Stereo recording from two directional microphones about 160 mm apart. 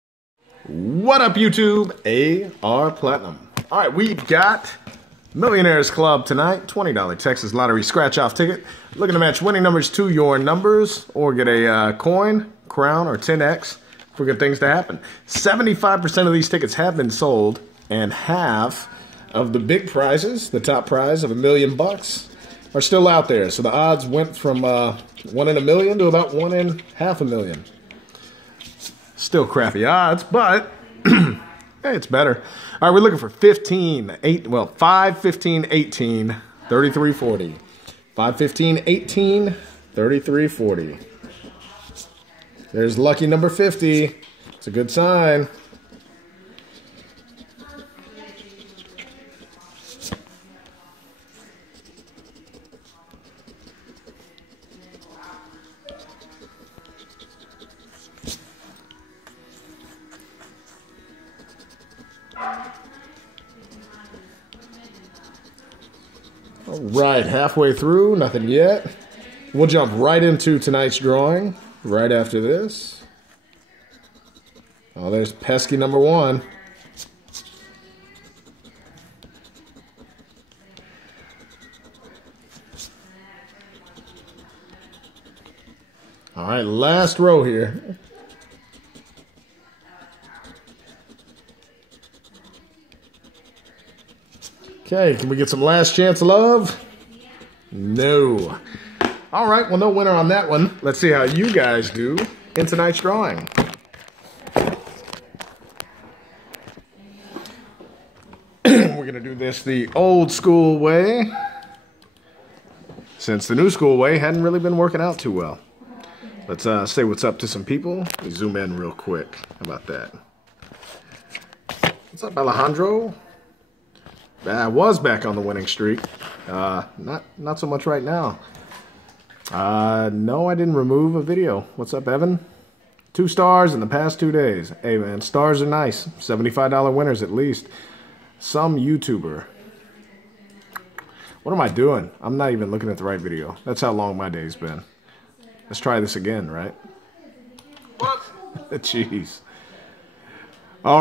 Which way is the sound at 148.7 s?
15° right (ahead or behind).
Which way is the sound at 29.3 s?
15° right (ahead or behind).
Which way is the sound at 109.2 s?
10° left (ahead or behind).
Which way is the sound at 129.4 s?
15° right (ahead or behind).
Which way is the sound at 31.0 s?
15° right (ahead or behind).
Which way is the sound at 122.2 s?
10° right (ahead or behind).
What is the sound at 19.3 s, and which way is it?
Speech, 40° right (ahead or behind).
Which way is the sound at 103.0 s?
10° right (ahead or behind).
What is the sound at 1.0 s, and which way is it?
Speech, 5° right (ahead or behind).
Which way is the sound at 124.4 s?
5° right (ahead or behind).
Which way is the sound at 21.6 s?
40° right (ahead or behind).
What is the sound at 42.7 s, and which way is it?
Speech, 35° right (ahead or behind).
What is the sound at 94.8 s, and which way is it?
Speech, 35° right (ahead or behind).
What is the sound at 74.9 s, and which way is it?
Speech, 35° right (ahead or behind).